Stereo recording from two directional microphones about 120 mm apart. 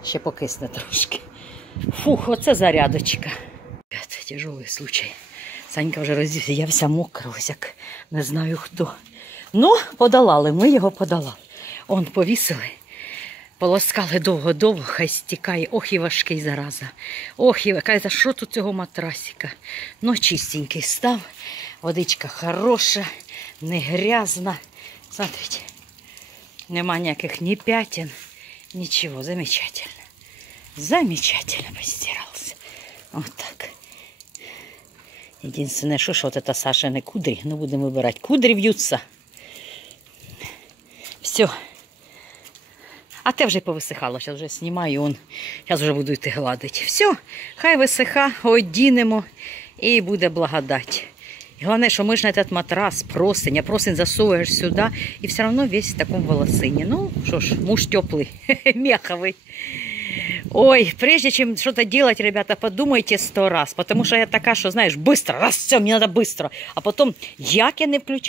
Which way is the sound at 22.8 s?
30° left (ahead or behind).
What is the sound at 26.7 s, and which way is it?
Speech, 15° left (ahead or behind).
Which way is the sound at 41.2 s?
5° right (ahead or behind).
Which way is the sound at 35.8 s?
30° left (ahead or behind).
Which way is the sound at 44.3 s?
35° left (ahead or behind).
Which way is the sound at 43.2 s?
10° left (ahead or behind).